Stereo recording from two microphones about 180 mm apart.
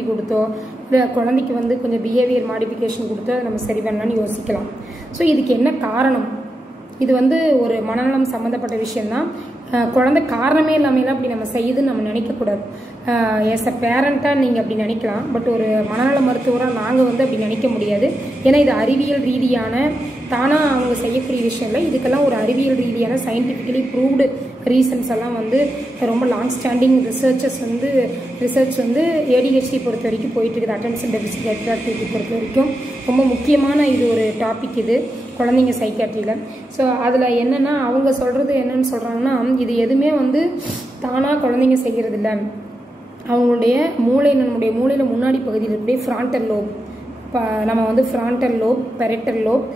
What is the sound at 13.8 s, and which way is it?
A woman's voice, centre (ahead or behind).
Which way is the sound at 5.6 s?
10° right (ahead or behind).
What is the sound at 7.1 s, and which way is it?
A woman's voice, centre (ahead or behind).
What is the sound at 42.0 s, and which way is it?
A woman's voice, centre (ahead or behind).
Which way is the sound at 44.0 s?
15° right (ahead or behind).